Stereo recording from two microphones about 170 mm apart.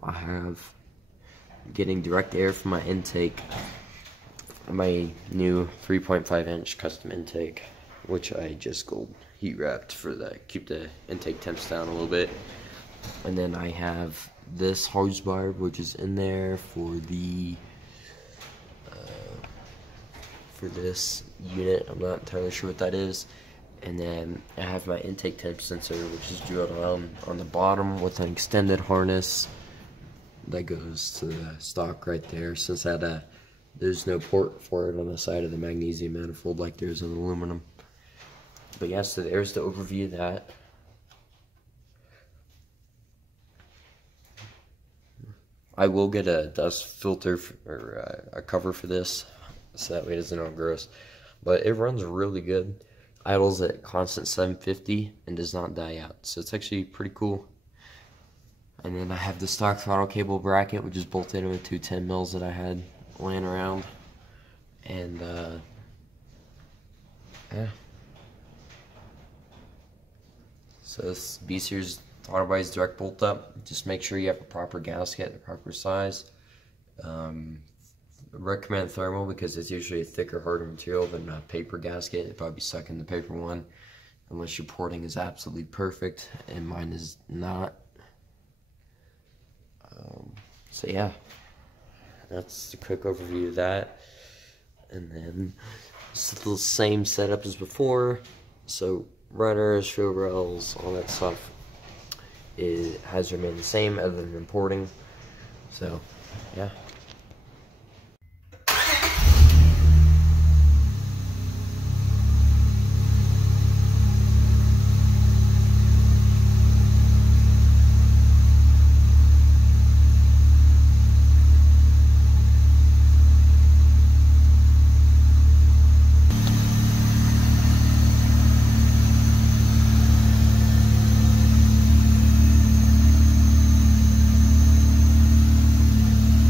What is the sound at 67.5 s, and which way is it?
Speech, centre (ahead or behind).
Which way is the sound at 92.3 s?
Centre (ahead or behind).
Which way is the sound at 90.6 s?
10° right (ahead or behind).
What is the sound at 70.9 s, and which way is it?
Speech, centre (ahead or behind).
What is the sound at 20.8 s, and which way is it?
Speech, centre (ahead or behind).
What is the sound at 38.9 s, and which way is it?
Speech, 10° left (ahead or behind).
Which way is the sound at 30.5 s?
5° right (ahead or behind).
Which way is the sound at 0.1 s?
10° right (ahead or behind).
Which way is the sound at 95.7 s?
Centre (ahead or behind).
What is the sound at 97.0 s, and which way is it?
Speech, 10° right (ahead or behind).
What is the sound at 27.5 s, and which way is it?
Speech, 5° right (ahead or behind).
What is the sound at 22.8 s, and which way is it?
Speech, centre (ahead or behind).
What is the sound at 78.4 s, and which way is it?
Speech, 5° left (ahead or behind).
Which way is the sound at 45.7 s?
5° right (ahead or behind).